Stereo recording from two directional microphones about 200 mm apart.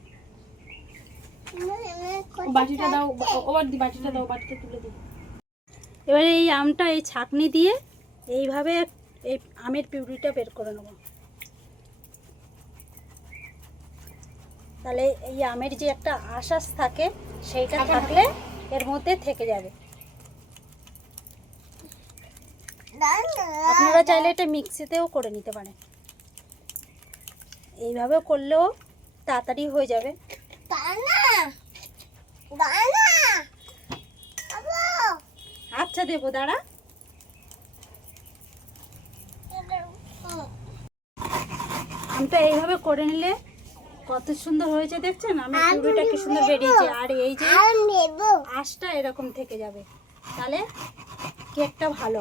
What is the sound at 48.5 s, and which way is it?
A woman's voice, 5° right (ahead or behind).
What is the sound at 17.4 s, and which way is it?
A woman's voice, 5° right (ahead or behind).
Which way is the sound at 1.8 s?
10° right (ahead or behind).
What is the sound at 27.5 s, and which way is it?
A woman's voice, centre (ahead or behind).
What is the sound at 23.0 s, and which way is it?
Babbling, 30° right (ahead or behind).